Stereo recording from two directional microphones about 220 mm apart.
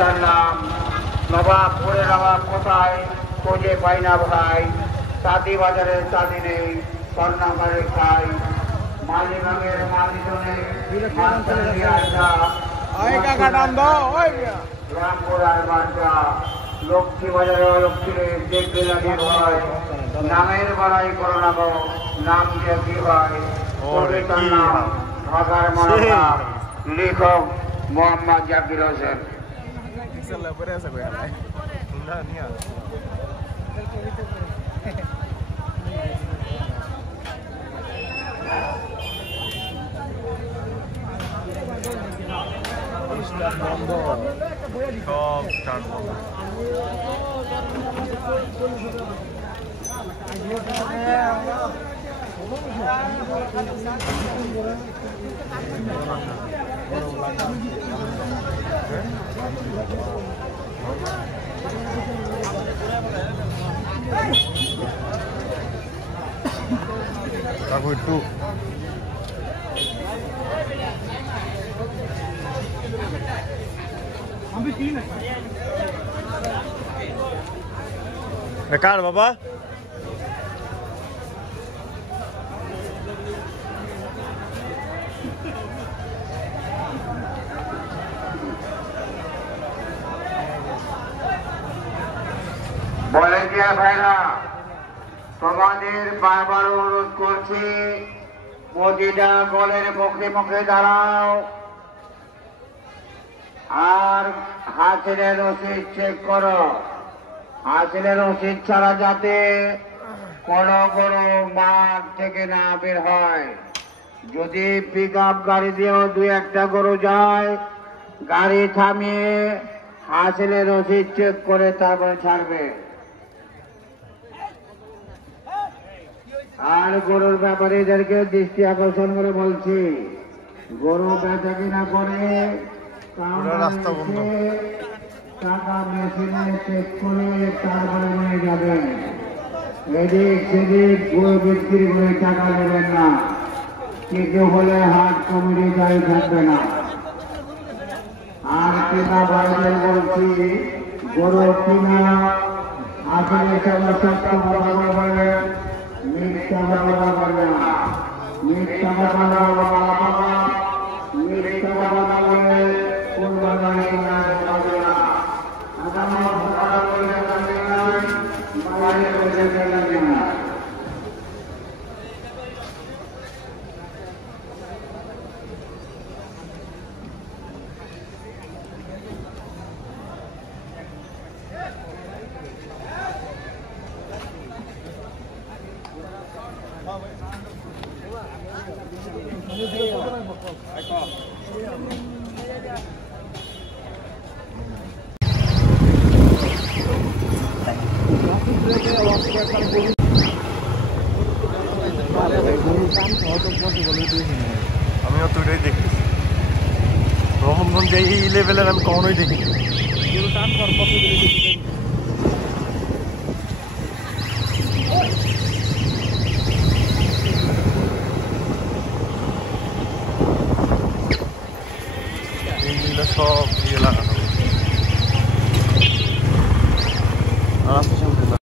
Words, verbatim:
নাম নবাবপুরে নবাব কোথায় খুঁজে পাই না ভাই, চাঁদি বাজারে চাঁদি নেই স্বর্ণাগারে খাই, মালি রঙের মালিজনে রামপুরার বার্তা, লক্ষ্মী বাজারে লক্ষ্মীরে দেখবে লাগে ভয়, নামের বাড়াই করো না গো নাম দিয়ে কি হয়, কবিতার নাম ঢাকার মনোভা, লেখক Mohammad Zakir Hossain. Aku itu Bekar Baba বলে দিয়া ভাইরা তোমাদের বারবার অনুরোধ করছি প্রতিটা গোলের মুখে মুখে দাঁড়াও আর হাসিলের রসিদ চেক করো, হাসিলের রসিদ ছাড়া যাতে কোনো কোনো মাঠ থেকে না বের হয়। যদি পিক আপ গাড়ি দিয়েও দুই একটা গরু যায় গাড়ি থামিয়ে হাসিলের রসিদ চেক করে তারপরে ছাড়বে। আর গরুর ব্যাপারীদেরকে দৃষ্টি আকর্ষণ করে বলছি গরু বেচা কিনা করে টাকা মেশিনে চেক করে তারপরে নিয়ে যাবেন, এদিক সেদিক গরু বিক্রি করে টাকা নেবেন না, কিছু হলে হাট কমিটি দায়ী থাকবে না। আর কিনা ভাইদের বলছি গরু কিনা আসলে সত্য কথা বলবেন, মিথ্যা কথা বলবে না, মিথ্যা কথা বলা মিথ্যা কথা বলে কোন বাজারে না হবে না, আমার কথা বলে যাবে না, বাইরে বসে যাবে না। আমিও তো এটাই দেখতেছি, রহমগঞ্জে এই লেভেলের আমি কখনোই দেখিনি। এইগুলো সব ইয়ে লাগানো রাস্তা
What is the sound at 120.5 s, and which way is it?
A man's voice, 25° left (ahead or behind).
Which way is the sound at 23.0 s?
Centre (ahead or behind).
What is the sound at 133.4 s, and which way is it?
A man's voice, 20° left (ahead or behind).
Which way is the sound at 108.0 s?
Centre (ahead or behind).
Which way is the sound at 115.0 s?
10° left (ahead or behind).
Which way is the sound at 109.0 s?
45° left (ahead or behind).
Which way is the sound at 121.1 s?
45° left (ahead or behind).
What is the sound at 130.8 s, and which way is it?
A man's voice, 40° left (ahead or behind).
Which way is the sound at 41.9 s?
Centre (ahead or behind).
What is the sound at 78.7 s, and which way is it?
Speech, 20° left (ahead or behind).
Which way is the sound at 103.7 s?
20° right (ahead or behind).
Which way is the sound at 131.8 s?
30° left (ahead or behind).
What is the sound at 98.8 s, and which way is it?
A man's voice, 30° right (ahead or behind).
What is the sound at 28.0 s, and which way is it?
A man's voice, 50° left (ahead or behind).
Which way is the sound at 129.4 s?
25° left (ahead or behind).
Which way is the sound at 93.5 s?
5° left (ahead or behind).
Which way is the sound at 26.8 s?
Centre (ahead or behind).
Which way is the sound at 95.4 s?
5° left (ahead or behind).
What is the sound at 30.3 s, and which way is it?
Speech, 15° left (ahead or behind).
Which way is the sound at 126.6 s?
45° left (ahead or behind).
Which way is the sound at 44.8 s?
Centre (ahead or behind).